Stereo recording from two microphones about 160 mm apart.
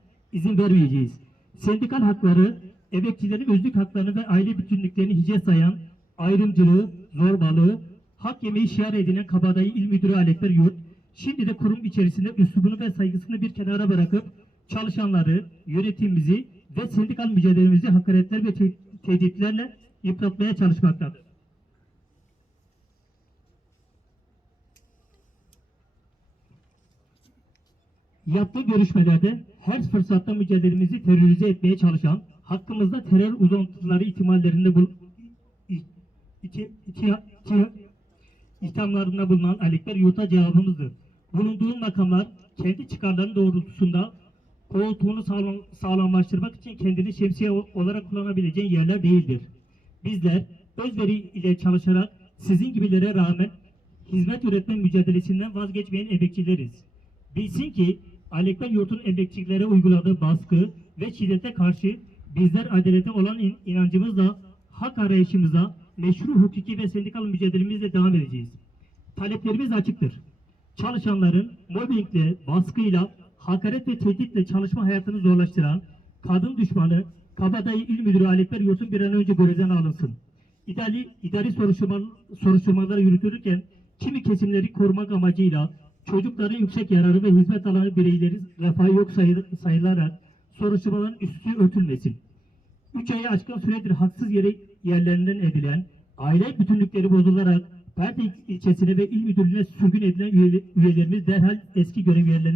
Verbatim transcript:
izin vermeyeceğiz. Sendikal hakları, emekçilerin özlük haklarını ve aile bütünlüklerini hiçe sayan, ayrımcılığı, zorbalığı, hak yemeği şiar edinen kabadayı İl Müdürü Ali Ekber Yurt, şimdi de kurum içerisinde üslubunu ve saygısını bir kenara bırakıp çalışanları, yönetimimizi ve sendikal mücadelemizi hakaretler ve te tehditlerle yıpratmaya çalışmaktadır. Yaptığı görüşmelerde her fırsatta mücadelemizi terörize etmeye çalışan, hakkımızda terör uzantıları ihtimallerinde bul iti, iti, iti, ithamlarında bulunan Ali Ekber Yurt'a cevabımızdır. Bulunduğu makamlar kendi çıkarlarının doğrultusunda koltuğunu sağlam, sağlamlaştırmak için kendini şemsiye olarak kullanabileceğin yerler değildir. Bizler özveri ile çalışarak sizin gibilere rağmen hizmet üretme mücadelesinden vazgeçmeyen emekçileriz. Bilsin ki Ali Ekber Yurt'un emekçilere uyguladığı baskı ve şiddete karşı bizler adalete olan in inancımızla hak arayışımıza meşru hukuki ve sendikal mücadelemizle devam edeceğiz. Taleplerimiz açıktır. Çalışanların mobbingle, baskıyla, hakaret ve tehditle çalışma hayatını zorlaştıran kadın düşmanı Kabadayı İl Müdürü Ali Ekber Yurt'un bir an önce görevden alınsın. İdari, idari soruşturma, soruşturmaları yürütülürken kimi kesimleri korumak amacıyla çocukların yüksek yararı ve hizmet alanı bireyleri refahı yok sayılarak soruşturmaların üstü örtülmesin. Üç ayı aşkın süredir haksız yere yerlerinden edilen, aile bütünlükleri bozularak Pertek ilçesine ve il müdürlüğüne sürgün edilen üyelerimiz derhal eski görev yerlerine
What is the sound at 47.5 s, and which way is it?
A man's voice, 55° left (ahead or behind).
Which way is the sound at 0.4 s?
30° left (ahead or behind).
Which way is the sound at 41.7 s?
30° left (ahead or behind).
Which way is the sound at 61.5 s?
35° left (ahead or behind).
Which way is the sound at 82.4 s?
30° left (ahead or behind).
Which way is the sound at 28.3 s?
30° left (ahead or behind).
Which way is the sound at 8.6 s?
30° left (ahead or behind).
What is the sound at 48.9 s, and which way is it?
Speech, 30° left (ahead or behind).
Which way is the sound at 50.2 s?
30° left (ahead or behind).